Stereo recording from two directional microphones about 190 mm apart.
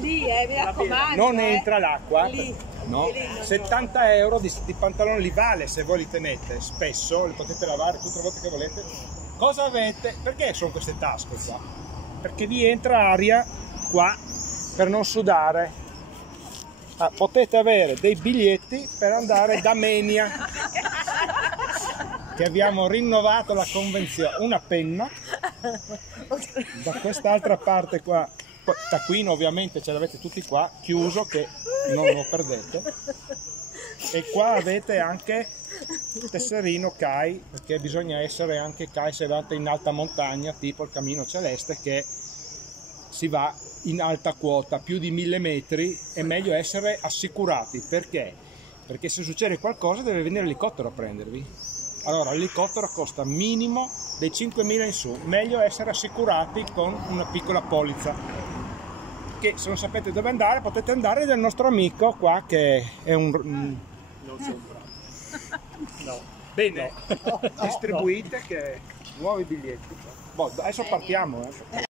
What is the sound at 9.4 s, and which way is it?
Speech, 40° right (ahead or behind).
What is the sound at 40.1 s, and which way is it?
Speech, 65° right (ahead or behind).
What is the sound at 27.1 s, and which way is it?
Speech, 40° right (ahead or behind).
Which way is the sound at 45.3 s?
60° right (ahead or behind).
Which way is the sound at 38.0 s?
90° right.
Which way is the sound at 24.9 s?
5° right (ahead or behind).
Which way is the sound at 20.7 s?
10° left (ahead or behind).